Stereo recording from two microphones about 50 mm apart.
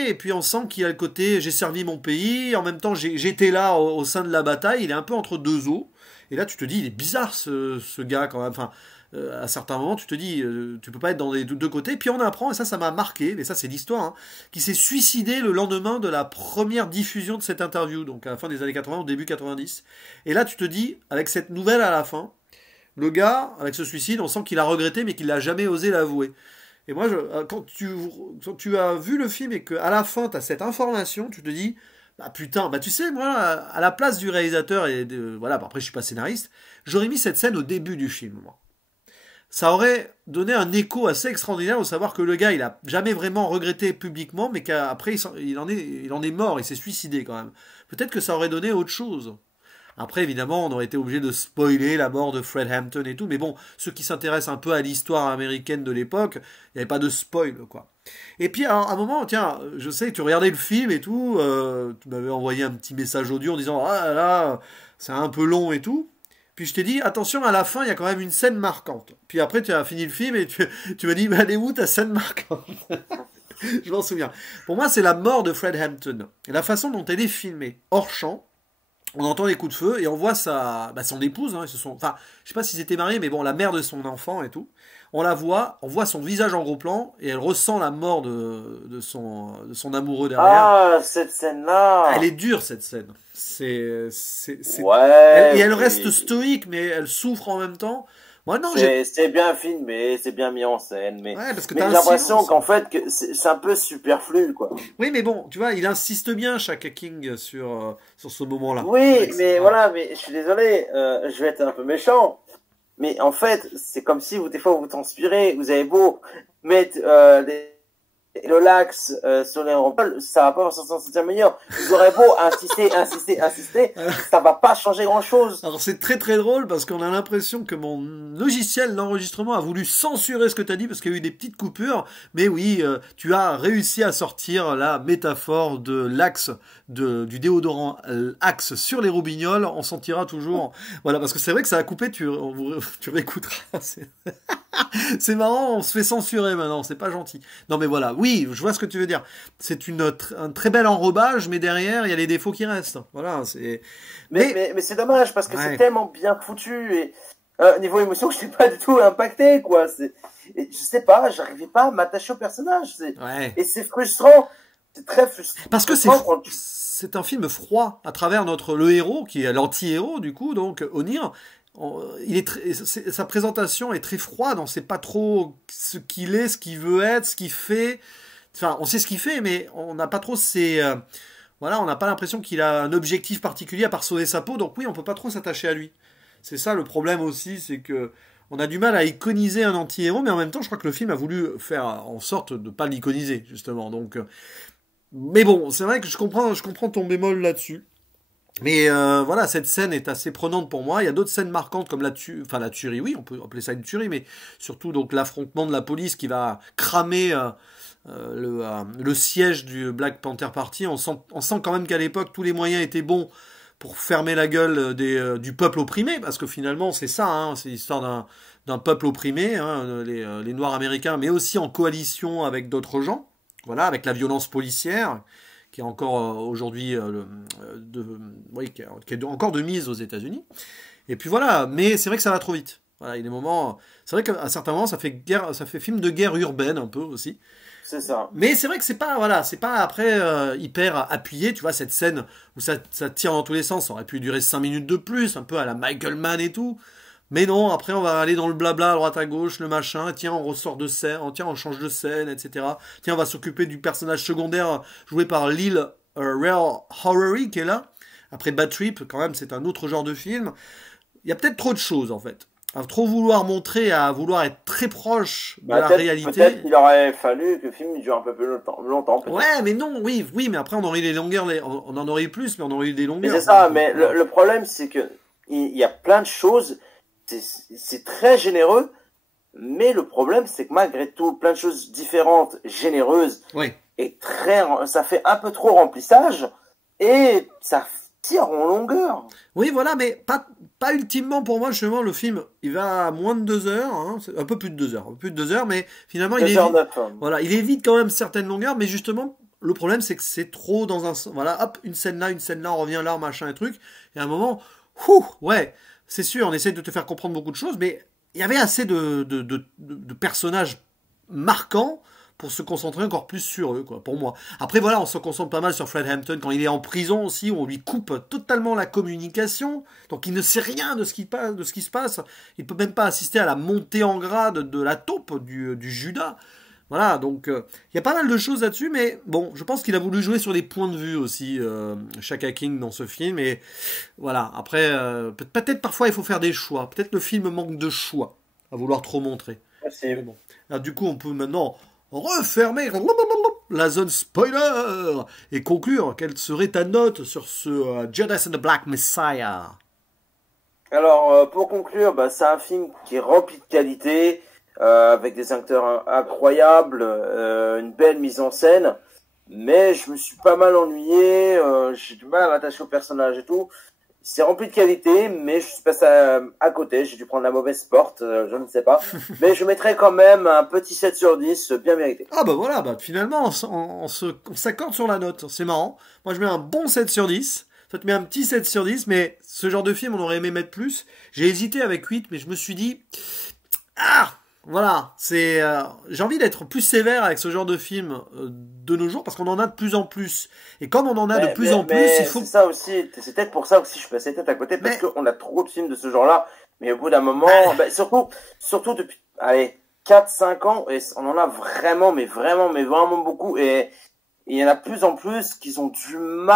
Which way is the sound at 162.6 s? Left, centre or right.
Left.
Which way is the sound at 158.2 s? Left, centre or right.
Centre.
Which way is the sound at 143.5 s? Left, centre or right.
Centre.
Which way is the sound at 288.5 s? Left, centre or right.
Right.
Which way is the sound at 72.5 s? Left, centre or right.
Right.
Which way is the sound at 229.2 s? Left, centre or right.
Centre.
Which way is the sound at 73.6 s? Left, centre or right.
Centre.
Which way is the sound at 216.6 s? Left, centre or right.
Centre.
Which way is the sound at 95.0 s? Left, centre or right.
Centre.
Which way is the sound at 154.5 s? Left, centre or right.
Centre.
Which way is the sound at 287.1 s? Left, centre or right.
Centre.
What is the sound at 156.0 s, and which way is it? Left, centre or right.
Speech, centre.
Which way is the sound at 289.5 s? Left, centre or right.
Centre.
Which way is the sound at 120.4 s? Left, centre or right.
Centre.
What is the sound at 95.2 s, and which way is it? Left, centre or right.
Speech, centre.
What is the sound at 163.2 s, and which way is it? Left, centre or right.
Speech, centre.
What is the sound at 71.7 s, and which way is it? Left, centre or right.
Speech, centre.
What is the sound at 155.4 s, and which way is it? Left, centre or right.
Speech, centre.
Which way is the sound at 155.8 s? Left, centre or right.
Centre.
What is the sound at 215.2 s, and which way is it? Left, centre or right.
Speech, centre.